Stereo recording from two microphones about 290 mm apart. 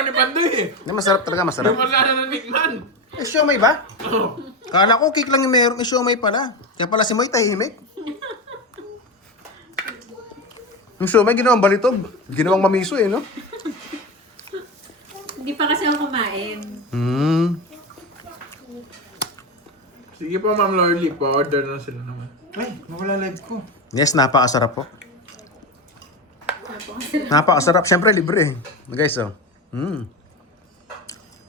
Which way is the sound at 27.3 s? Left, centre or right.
Centre.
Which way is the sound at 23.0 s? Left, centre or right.
Right.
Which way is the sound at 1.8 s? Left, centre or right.
Right.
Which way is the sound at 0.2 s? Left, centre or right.
Right.